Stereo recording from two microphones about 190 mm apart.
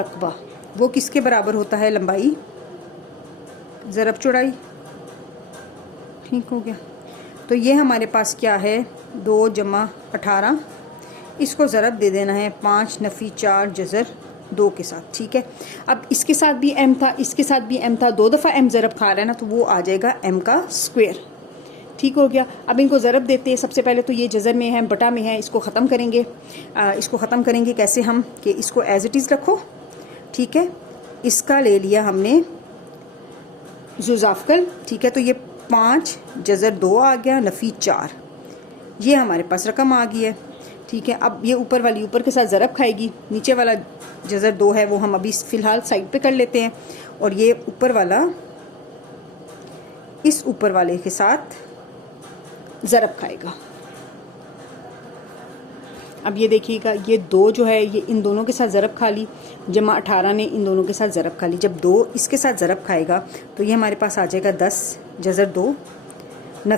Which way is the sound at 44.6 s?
45° left (ahead or behind).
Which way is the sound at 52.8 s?
40° left (ahead or behind).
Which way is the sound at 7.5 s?
45° left (ahead or behind).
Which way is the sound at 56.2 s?
30° left (ahead or behind).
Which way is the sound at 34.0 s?
35° left (ahead or behind).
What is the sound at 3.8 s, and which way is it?
A woman's voice, 45° left (ahead or behind).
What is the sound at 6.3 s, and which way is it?
A woman's voice, 45° left (ahead or behind).